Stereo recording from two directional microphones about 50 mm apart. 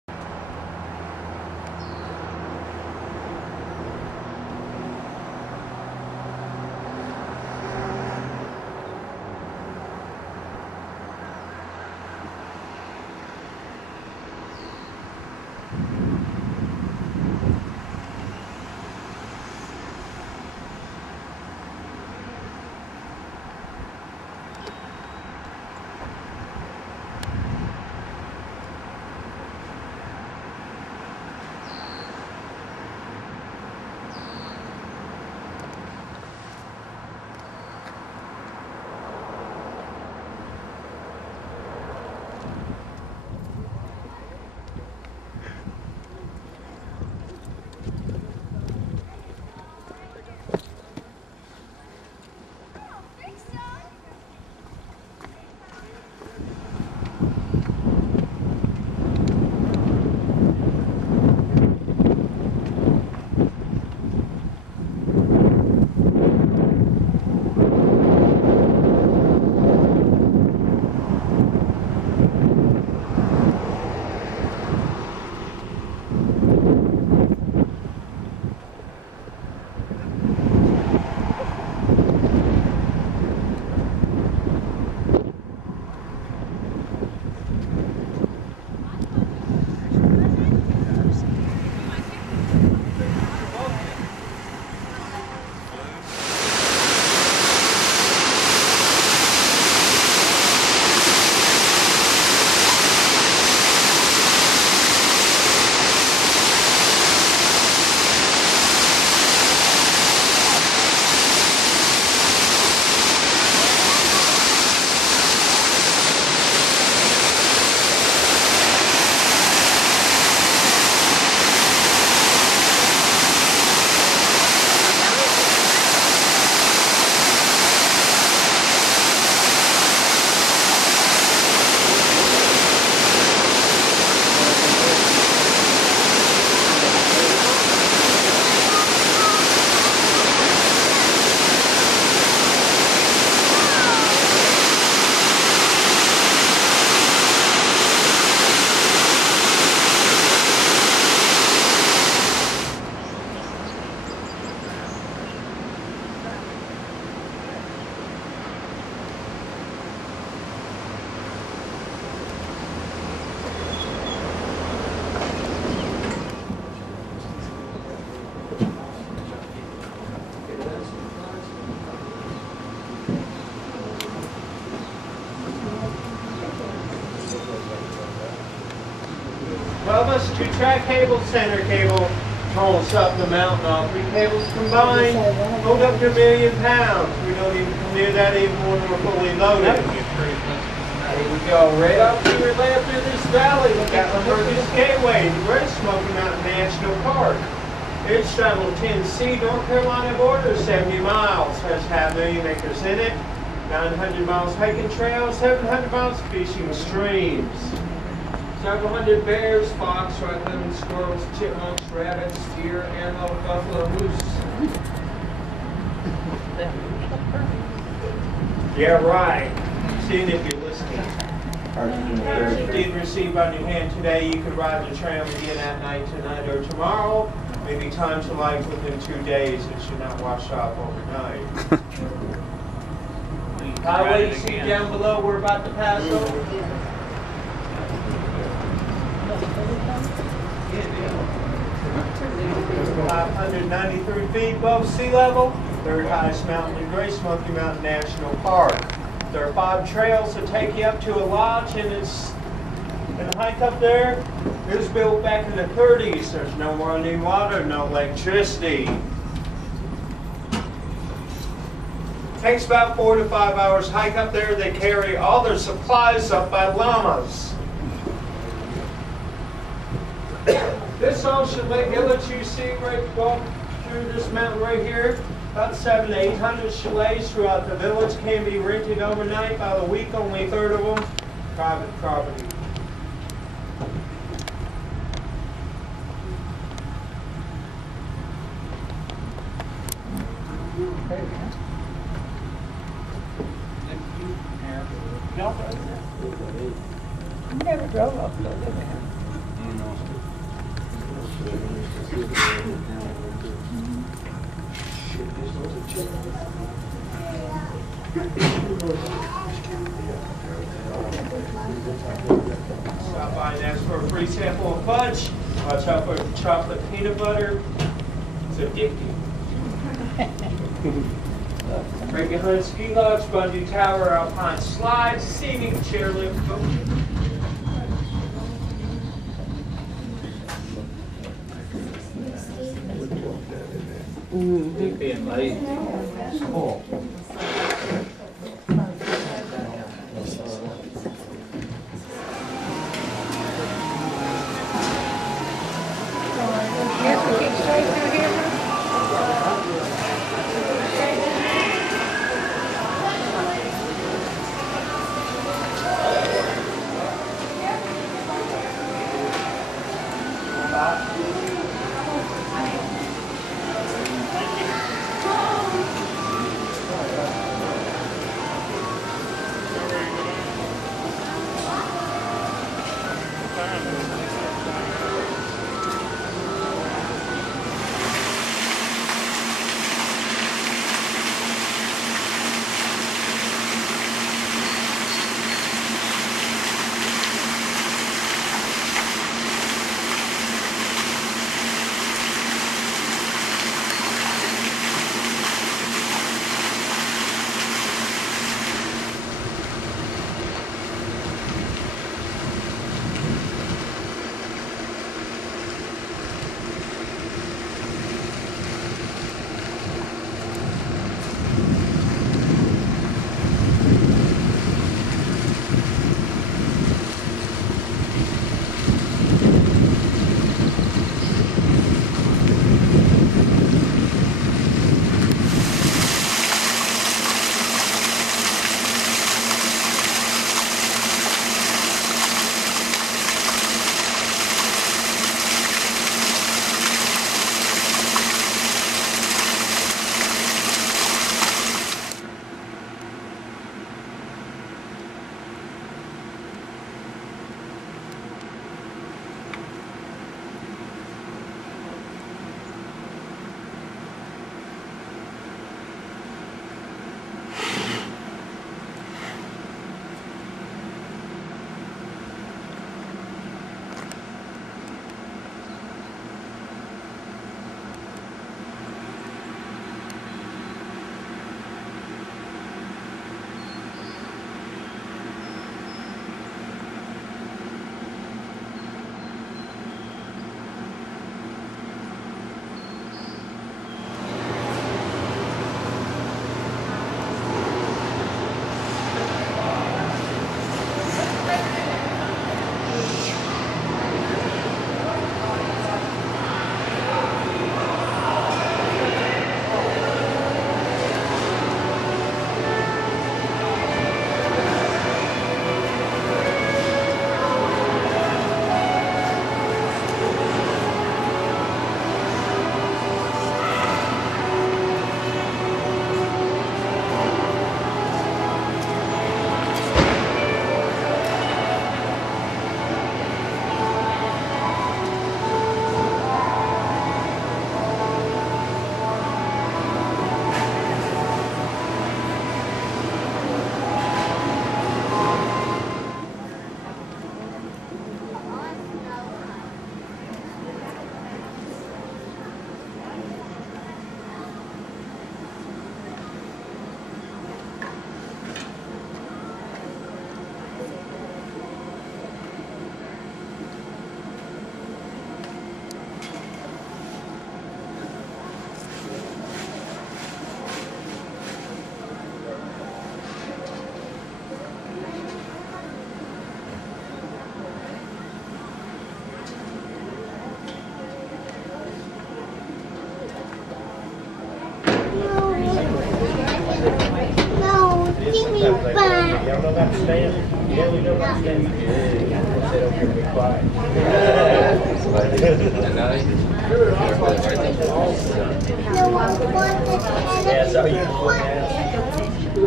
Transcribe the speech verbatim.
Elvis, two-track cable, center cable, haul us up the mountain. All three cables combined hold up to a million pounds. We don't even do that even when we're fully loaded. Here we go, right up here, right up through this valley. Look at this gateway, the Great Smoky Mountain National Park. It's traveled Tennessee, North Carolina border, seventy miles. Has half a million acres in it. nine hundred miles hiking trails, seven hundred miles fishing streams. Several hundred bears, fox, raccoons, squirrels, chipmunks, rabbits, deer, antelope, buffalo, moose. Yeah, right. Seeing if you're listening. If you did receive on your hand today, you could ride the tram again at night, tonight, or tomorrow. Maybe time to life within two days. It should not wash off overnight. Highway you see down below, we're about to pass over. five hundred ninety-three feet above sea level, third highest mountain in Great Smoky Mountain National Park. There are five trails that take you up to a lodge, and it's and the hike up there. It was built back in the thirties. There's no running water, no electricity. Takes about four to five hours hike up there. They carry all their supplies up by llamas. This ocean lake village you see right walk through this mountain right here, about seven to eight hundred chalets throughout the village can be rented overnight. By the week, only a third of them private property. I never drove off the other man. Stop by and ask for a free sample of fudge. Watch out for the chocolate peanut butter. It's addicting. Right behind ski lodge, Bundu Tower, Alpine Slides, seating chairlift coach. Mm-hmm. Being late. Cool. Y'all know about the stand? Yeah, we know about the stand. We'll sit over here and be quiet. Yeah, so you can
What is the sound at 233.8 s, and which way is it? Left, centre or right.
Speech, centre.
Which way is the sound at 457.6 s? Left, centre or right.
Centre.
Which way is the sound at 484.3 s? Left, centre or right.
Centre.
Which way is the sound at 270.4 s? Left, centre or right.
Centre.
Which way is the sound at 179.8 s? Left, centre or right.
Centre.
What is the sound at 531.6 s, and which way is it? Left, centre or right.
Vehicle, centre.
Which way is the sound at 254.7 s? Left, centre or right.
Centre.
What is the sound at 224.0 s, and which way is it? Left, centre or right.
Speech, centre.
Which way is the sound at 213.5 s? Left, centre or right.
Centre.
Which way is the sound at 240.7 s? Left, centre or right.
Centre.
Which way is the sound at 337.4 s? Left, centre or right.
Centre.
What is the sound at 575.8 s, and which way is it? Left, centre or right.
Train, centre.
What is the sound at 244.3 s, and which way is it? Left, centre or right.
Speech, centre.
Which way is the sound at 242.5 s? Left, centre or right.
Centre.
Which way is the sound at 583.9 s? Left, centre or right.
Centre.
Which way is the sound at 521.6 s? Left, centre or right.
Centre.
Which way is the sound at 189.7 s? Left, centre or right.
Centre.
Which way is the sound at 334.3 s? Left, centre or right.
Centre.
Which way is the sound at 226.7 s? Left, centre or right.
Centre.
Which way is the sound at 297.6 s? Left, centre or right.
Right.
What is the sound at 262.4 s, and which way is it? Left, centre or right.
A man's voice, centre.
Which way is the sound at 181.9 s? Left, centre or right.
Centre.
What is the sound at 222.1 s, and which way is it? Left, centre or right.
Speech, centre.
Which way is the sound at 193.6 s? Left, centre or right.
Centre.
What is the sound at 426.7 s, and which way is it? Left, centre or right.
Water, centre.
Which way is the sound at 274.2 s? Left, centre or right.
Right.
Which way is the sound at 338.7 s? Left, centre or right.
Centre.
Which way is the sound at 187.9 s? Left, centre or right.
Right.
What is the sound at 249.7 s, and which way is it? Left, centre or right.
Speech, centre.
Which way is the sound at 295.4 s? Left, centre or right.
Centre.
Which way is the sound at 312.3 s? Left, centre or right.
Centre.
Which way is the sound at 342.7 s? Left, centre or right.
Centre.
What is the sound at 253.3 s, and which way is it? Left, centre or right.
Speech, right.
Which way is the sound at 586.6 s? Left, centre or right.
Centre.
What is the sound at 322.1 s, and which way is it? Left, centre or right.
Speech, centre.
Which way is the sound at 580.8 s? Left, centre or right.
Centre.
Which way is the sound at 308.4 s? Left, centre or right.
Right.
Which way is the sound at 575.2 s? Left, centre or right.
Right.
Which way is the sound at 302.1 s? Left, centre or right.
Centre.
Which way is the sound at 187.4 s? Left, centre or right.
Centre.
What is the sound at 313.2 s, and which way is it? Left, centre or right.
Speech, centre.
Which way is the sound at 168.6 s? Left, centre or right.
Centre.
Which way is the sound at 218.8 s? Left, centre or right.
Centre.